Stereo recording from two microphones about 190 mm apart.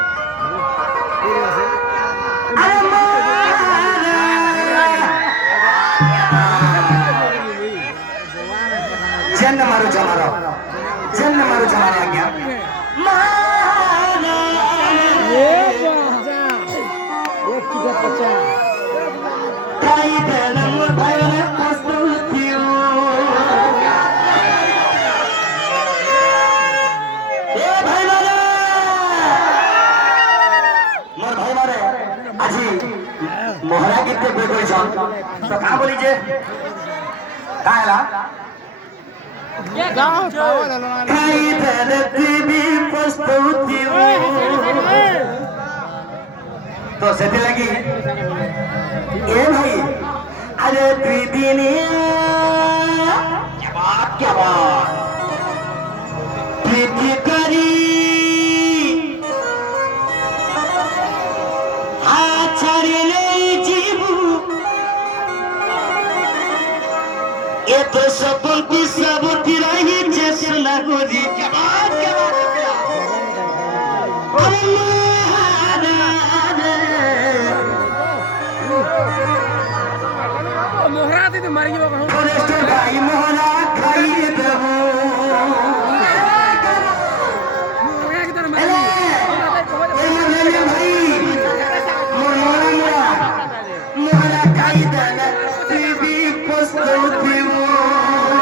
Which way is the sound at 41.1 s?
15° right (ahead or behind).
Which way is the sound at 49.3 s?
15° right (ahead or behind).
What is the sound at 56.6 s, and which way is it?
Music, 30° right (ahead or behind).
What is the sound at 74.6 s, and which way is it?
Music, 35° right (ahead or behind).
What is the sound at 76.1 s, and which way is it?
Music, 75° right (ahead or behind).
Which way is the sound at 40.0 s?
20° left (ahead or behind).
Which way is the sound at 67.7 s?
30° right (ahead or behind).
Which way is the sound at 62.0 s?
30° right (ahead or behind).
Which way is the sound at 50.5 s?
15° right (ahead or behind).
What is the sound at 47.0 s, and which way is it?
A man's voice, 15° right (ahead or behind).